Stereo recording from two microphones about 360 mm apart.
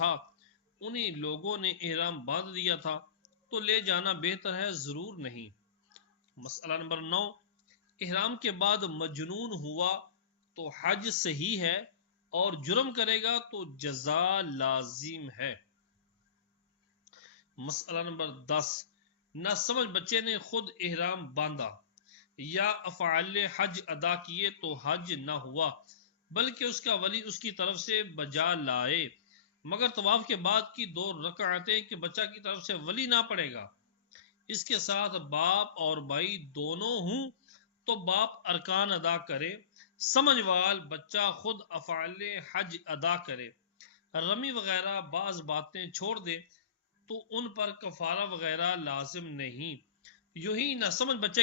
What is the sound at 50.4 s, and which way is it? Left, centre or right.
A man's voice, left.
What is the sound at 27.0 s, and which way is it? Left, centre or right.
Speech, centre.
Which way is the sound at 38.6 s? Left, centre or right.
Left.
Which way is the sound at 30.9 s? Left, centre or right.
Left.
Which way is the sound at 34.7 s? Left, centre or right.
Left.